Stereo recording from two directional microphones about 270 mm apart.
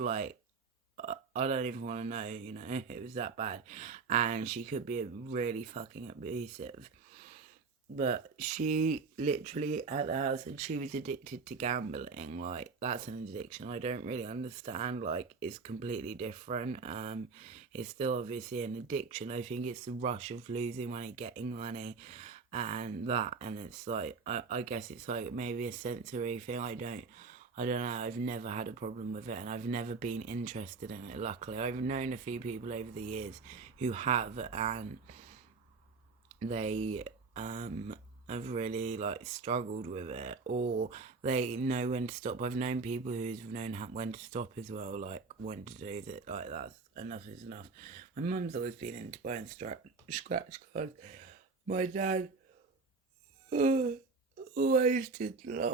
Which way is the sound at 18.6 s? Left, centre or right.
Right.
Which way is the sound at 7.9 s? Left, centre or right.
Right.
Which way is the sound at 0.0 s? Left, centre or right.
Right.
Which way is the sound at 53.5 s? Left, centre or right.
Right.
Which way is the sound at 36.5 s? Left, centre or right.
Right.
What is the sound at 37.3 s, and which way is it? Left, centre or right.
Speech, right.